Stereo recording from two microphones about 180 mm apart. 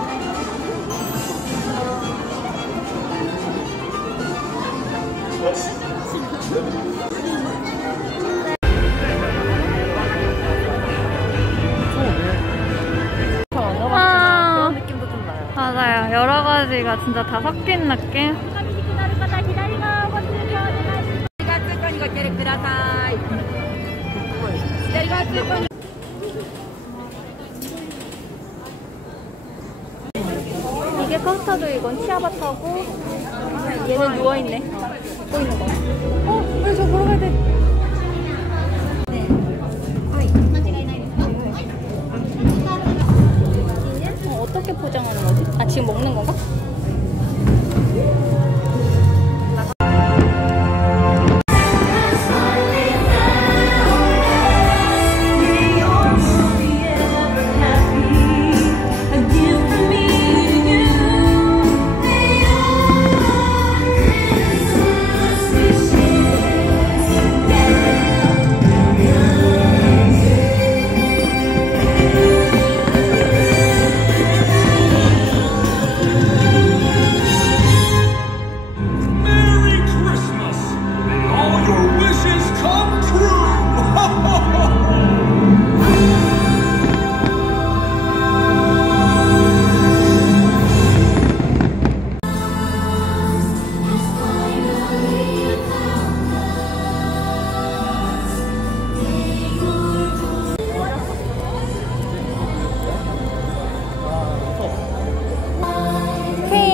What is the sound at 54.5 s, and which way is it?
Music, 10° left (ahead or behind).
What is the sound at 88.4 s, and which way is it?
Music, 15° right (ahead or behind).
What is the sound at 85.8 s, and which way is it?
Music, 20° right (ahead or behind).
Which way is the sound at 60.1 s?
15° right (ahead or behind).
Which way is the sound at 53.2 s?
10° left (ahead or behind).